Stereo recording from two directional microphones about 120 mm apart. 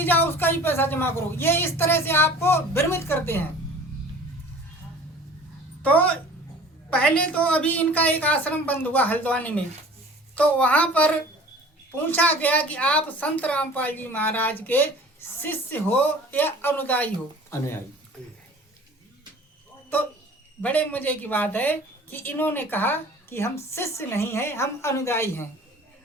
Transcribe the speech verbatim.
जाओ उसका ही पैसा जमा करो, ये इस तरह से आपको भ्रमित करते हैं। तो पहले तो अभी इनका एक आश्रम बंद हुआ हल्द्वानी में, तो वहाँ पर पूछा गया कि आप संत रामपाल जी महाराज के शिष्य हो या अनुयायी हो, अनुयायी। तो बड़े मजे की बात है कि इन्होंने कहा कि हम शिष्य नहीं हैं, हम अनुयायी हैं।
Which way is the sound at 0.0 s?
15° left (ahead or behind).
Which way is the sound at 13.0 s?
10° left (ahead or behind).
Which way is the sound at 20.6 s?
15° left (ahead or behind).